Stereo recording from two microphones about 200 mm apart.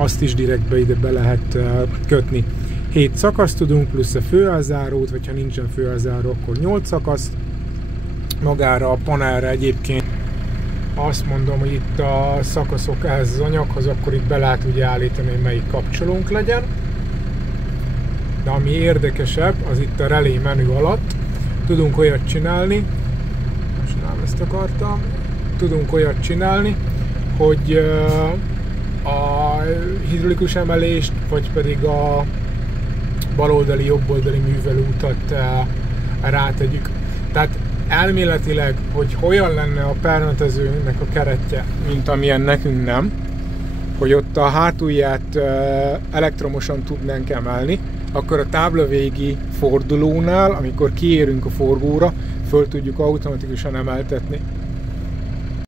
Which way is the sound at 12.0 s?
10° right (ahead or behind).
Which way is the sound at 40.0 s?
10° right (ahead or behind).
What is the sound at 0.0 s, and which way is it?
Speech, 5° right (ahead or behind).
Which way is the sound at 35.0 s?
15° right (ahead or behind).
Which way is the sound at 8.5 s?
20° right (ahead or behind).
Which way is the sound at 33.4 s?
10° right (ahead or behind).